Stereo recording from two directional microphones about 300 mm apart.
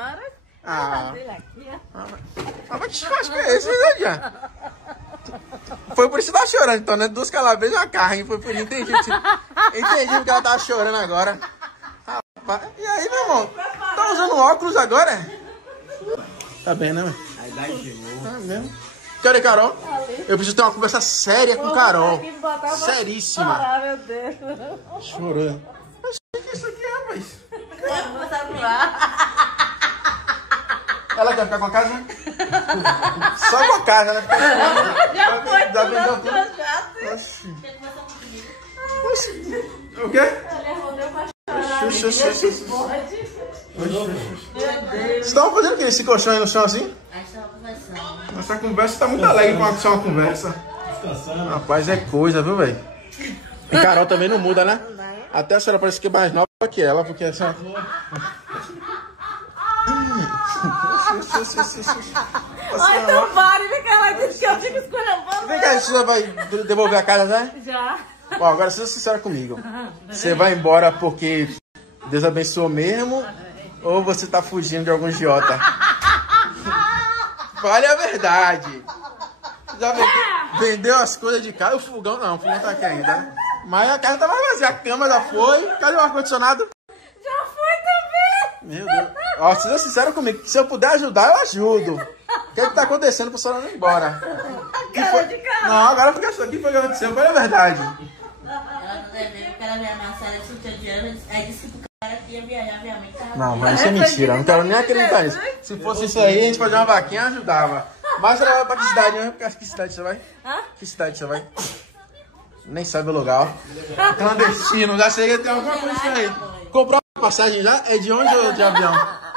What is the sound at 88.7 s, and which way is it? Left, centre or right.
Speech, centre.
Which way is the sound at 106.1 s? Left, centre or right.
Right.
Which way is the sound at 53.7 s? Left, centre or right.
Right.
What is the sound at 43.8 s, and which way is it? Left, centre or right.
Speech, centre.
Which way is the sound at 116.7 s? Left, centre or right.
Right.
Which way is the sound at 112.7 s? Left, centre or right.
Centre.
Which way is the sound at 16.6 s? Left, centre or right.
Centre.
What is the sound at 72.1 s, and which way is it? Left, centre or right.
A man's voice, centre.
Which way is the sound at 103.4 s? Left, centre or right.
Centre.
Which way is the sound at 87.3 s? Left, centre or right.
Centre.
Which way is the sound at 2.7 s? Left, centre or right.
Centre.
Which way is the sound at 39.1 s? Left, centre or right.
Centre.